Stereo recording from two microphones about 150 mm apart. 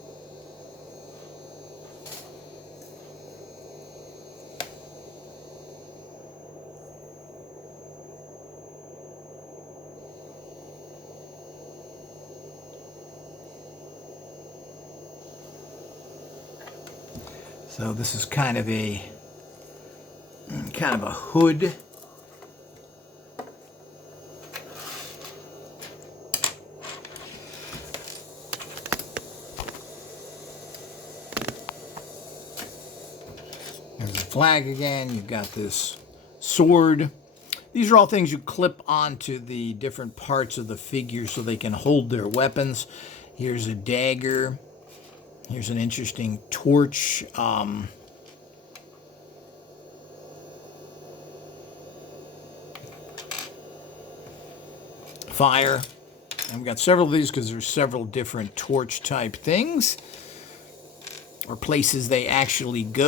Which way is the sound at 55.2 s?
45° left (ahead or behind).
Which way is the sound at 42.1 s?
45° left (ahead or behind).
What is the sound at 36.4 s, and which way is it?
Speech, 55° left (ahead or behind).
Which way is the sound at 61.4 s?
55° left (ahead or behind).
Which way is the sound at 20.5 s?
10° left (ahead or behind).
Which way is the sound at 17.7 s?
5° left (ahead or behind).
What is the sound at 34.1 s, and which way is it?
Speech, 35° left (ahead or behind).